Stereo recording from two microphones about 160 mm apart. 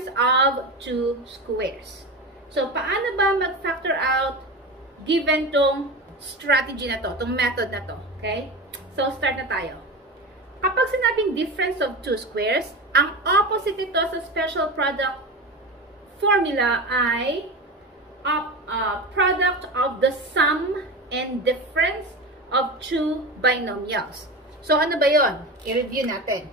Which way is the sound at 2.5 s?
90° right.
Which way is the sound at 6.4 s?
90° right.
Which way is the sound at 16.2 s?
90° right.